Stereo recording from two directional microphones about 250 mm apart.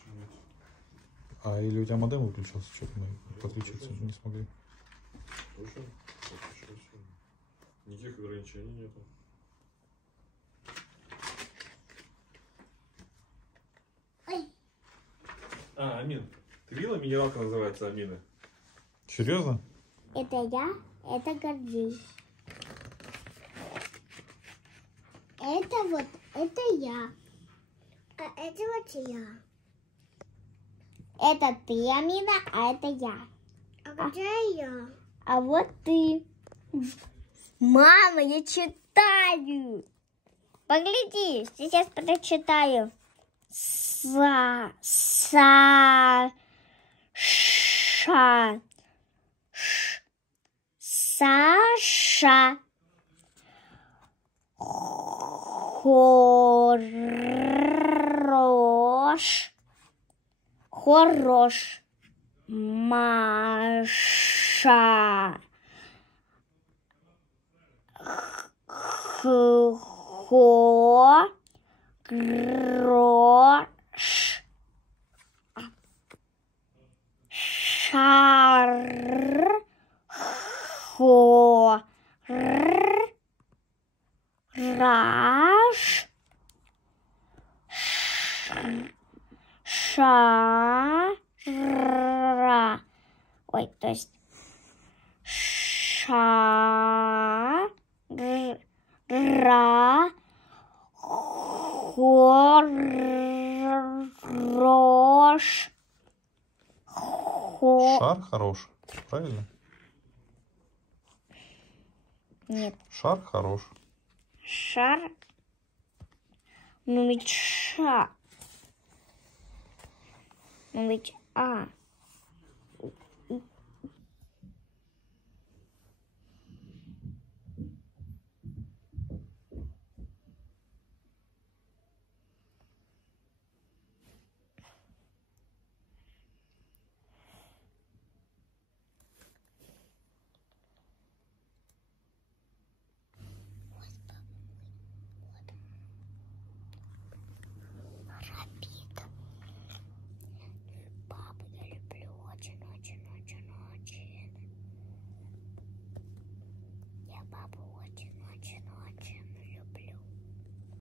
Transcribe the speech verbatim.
А или у тебя модем выключился, что-то мы подключиться не смогли. Слушай, подключился. Никаких ограничений нету. А, Амин. Ты видела, минералка называется Амина? Серьезно? Это я, это Гордей. Это вот, это я. А это вот я. Это ты, Амина, а это я. А где а, я? А вот ты. Мама, я читаю. Погляди, сейчас прочитаю. Са, са, ша, ш, Саша. Хорош. Хорош. Маша. Хо. Грош. Шар. Хо. Раш. Ша. Ра. Ой, то есть ша. Ра. Хорош. Хо... Шар хорош. Правильно? Нет. Шар хорош. Шар. Ну ведь ша. Ну ведь а. Папу очень-очень-очень люблю.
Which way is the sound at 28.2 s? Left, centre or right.
Centre.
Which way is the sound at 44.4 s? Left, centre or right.
Centre.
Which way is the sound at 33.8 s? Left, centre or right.
Centre.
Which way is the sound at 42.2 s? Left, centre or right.
Left.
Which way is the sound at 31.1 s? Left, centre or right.
Centre.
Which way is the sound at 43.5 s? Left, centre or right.
Centre.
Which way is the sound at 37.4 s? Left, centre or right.
Left.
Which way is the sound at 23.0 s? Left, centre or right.
Centre.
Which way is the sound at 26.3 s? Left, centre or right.
Centre.